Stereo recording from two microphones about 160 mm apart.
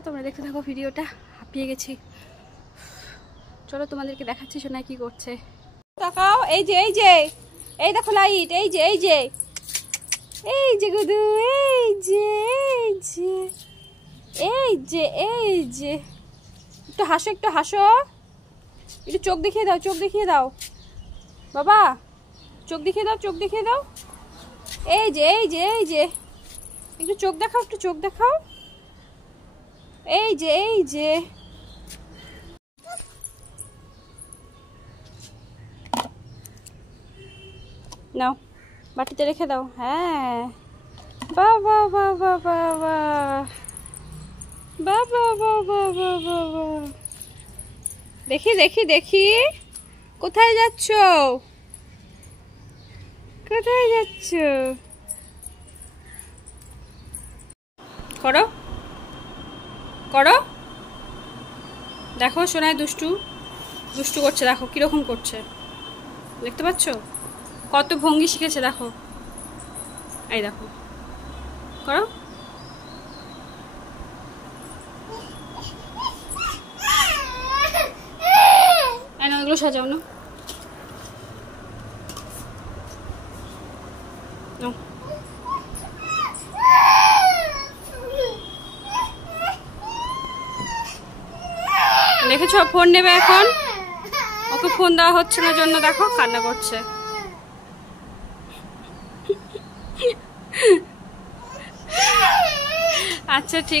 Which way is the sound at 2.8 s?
5° right (ahead or behind).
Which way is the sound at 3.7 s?
10° right (ahead or behind).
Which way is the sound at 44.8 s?
Centre (ahead or behind).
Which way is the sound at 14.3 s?
10° right (ahead or behind).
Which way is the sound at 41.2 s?
10° left (ahead or behind).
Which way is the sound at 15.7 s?
Centre (ahead or behind).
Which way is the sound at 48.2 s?
Centre (ahead or behind).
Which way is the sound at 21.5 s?
10° right (ahead or behind).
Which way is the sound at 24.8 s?
10° right (ahead or behind).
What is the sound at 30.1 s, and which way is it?
Speech, 5° right (ahead or behind).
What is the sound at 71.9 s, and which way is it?
Speech, 5° left (ahead or behind).